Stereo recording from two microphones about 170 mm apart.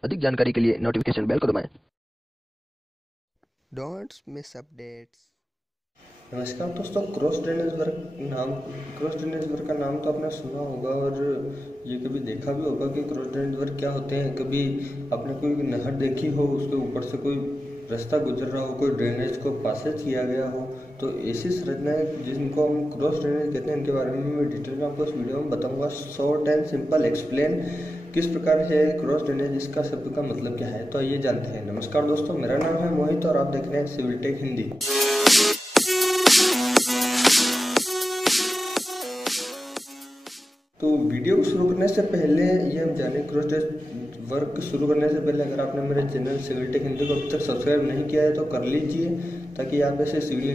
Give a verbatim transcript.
अधिक जानकारी के लिए नोटिफिकेशन बेल को दबाएं। Don't miss updates. नमस्कार दोस्तों, क्रॉस ड्रेनेज वर्क नाम क्रॉस ड्रेनेज वर्क का नाम तो आपने सुना होगा और ये कभी देखा भी होगा कि क्रॉस ड्रेनेज वर्क क्या होते हैं। कभी आपने कोई नहर देखी हो, उसके ऊपर से कोई रास्ता गुजर रहा हो, कोई ड्रेनेज को पासेज किया गया हो, तो ऐसी संरचनाएं जिनको हम क्रॉस ड्रेनेज कहते हैं, इनके बारे में मैं डिटेल में आपको इस वीडियो में बताऊंगा। शॉर्ट एंड सिंपल एक्सप्लेन किस प्रकार है क्रॉस ड्रेनेज, इसका शब्द का मतलब क्या है, तो आइए जानते हैं। नमस्कार दोस्तों, मेरा नाम है मोहित और आप देख रहे हैं सिविल टेक हिंदी। तो वीडियो को शुरू करने से पहले ये हम जाने क्रॉस ड्रेनेज वर्क शुरू करने से पहले अगर आपने मेरे चैनल सिविल टेक हिंदी को अब तक सब्सक्राइब नहीं किया है तो कर लीजिए, ताकि आप ऐसे सिविल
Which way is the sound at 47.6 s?
15° left (ahead or behind).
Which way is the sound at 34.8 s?
Centre (ahead or behind).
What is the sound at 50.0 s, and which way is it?
A man's voice, 15° left (ahead or behind).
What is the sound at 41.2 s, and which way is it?
A man's voice, 15° left (ahead or behind).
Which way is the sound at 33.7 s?
15° left (ahead or behind).